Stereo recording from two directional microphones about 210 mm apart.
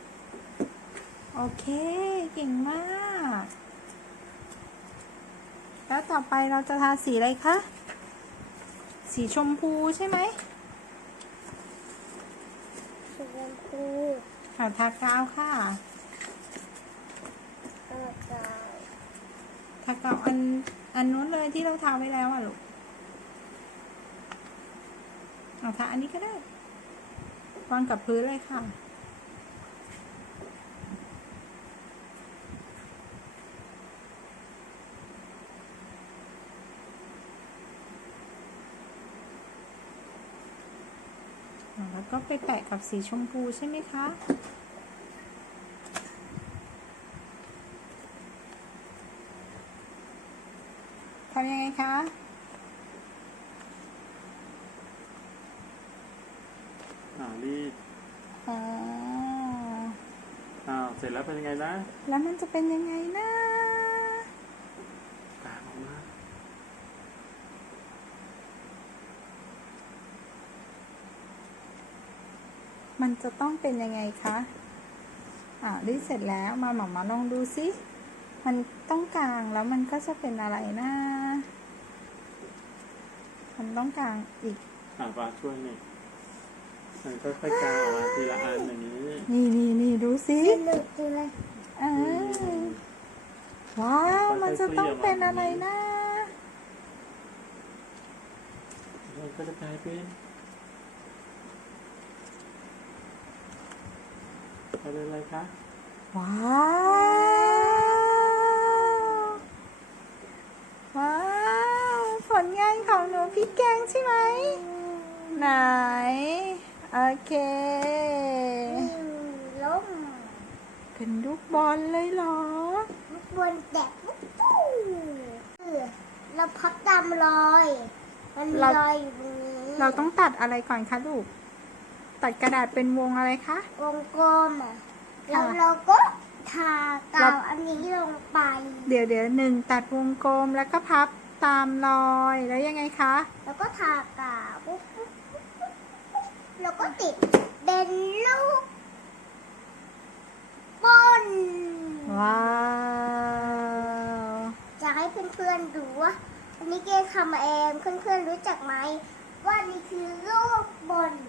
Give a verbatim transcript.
โอเคเก่งมากแล้วต่อไปเราจะทาสีอะไรคะสีชมพูใช่ไหมสีชมพูค่ะทากาวค่ะทากาวทากาวอันอันนู้นเลยที่เราทาไว้แล้วอ่ะลูกเอาทาอันนี้ก็ได้วางกับพื้นเลยค่ะแล้วก็ไปแปะกับสีชมพูใช่ไหมคะทำยังไงคะอ่ารีดอ๋ออ้าวเสร็จแล้วเป็นยังไงนะแล้วมันจะเป็นยังไงนะกางออกมามันจะต้องเป็นยังไงคะอ่ารีดเสร็จแล้วมาหมอมาลองดูซิมันต้องกางแล้วมันก็จะเป็นอะไรนะมันต้องกางอีกอ่าปาช่วยนี่มันก็ค่อยกางออกมาทีละอันอย่างนี้นี่นี่นี่ดูซิดูเลยอ่าว้าวมันจะต้องเป็นอะไรนะมันก็จะกลายเป็นเป็นอะไรคะว้าวว้าวผลงานของหนูพี่แกงใช่ไหมไหนโอเคล้มเป็นลูกบอลเลยเหรอลูกบอลแตกปุ๊บปุ๊บเราพับตามรอยมันมีรอยอยู่ตรงนี้เราต้องตัดอะไรก่อนคะลูกตัดกระดาษเป็นวงอะไรคะวงกลมอ่ะแล้วเราก็ทากาวอันนี้ลงไปเดี๋ยวเดี๋ยวหนึ่งตัดวงกลมแล้วก็พับตามรอยแล้วยังไงคะแล้วก็ทากาวปุ๊บปุ๊บปุ๊บแล้วก็ติดเป็นลูกบอลว้าวอยากให้เพื่อนๆดูว่าอันนี้เกทำเองเพื่อนๆรู้จักไหมว่านี่คือลูกบอล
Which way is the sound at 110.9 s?
10° left (ahead or behind).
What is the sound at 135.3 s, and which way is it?
A woman's voice, 10° left (ahead or behind).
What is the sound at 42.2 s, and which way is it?
Speech, 25° left (ahead or behind).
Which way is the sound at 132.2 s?
5° left (ahead or behind).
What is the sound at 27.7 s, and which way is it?
Speech, 25° left (ahead or behind).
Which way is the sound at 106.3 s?
15° left (ahead or behind).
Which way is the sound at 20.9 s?
30° left (ahead or behind).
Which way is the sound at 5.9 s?
15° left (ahead or behind).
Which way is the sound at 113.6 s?
5° left (ahead or behind).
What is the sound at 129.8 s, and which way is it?
A woman's voice, 5° left (ahead or behind).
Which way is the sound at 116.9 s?
5° left (ahead or behind).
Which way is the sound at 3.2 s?
25° left (ahead or behind).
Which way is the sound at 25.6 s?
30° left (ahead or behind).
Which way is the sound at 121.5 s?
5° left (ahead or behind).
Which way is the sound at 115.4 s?
Centre (ahead or behind).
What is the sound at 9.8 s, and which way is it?
Speech, 25° left (ahead or behind).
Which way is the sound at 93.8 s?
15° left (ahead or behind).